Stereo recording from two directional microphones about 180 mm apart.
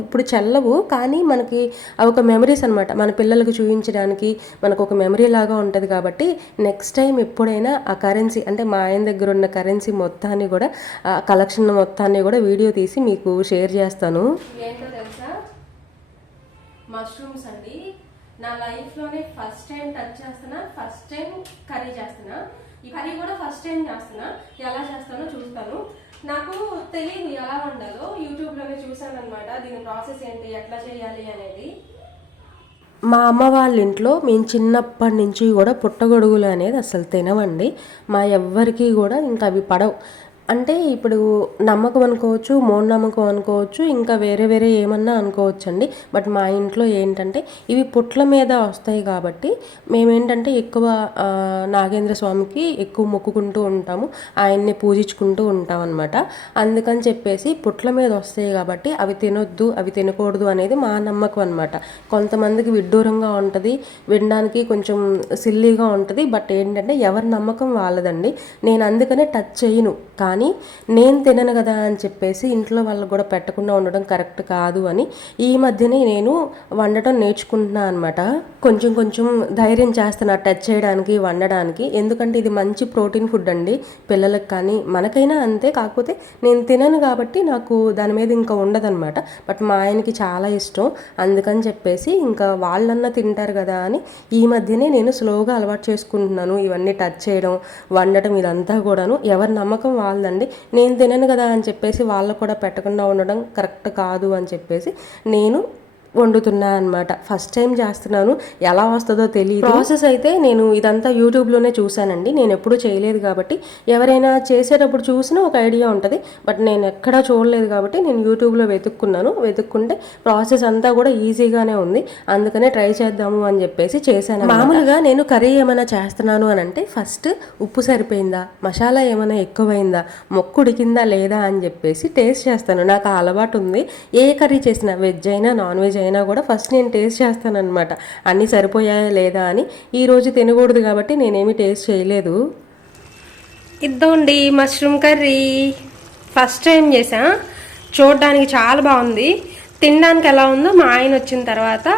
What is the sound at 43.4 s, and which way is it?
Speech, 20° left (ahead or behind).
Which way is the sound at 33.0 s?
25° left (ahead or behind).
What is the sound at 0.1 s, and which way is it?
A woman's voice, 20° left (ahead or behind).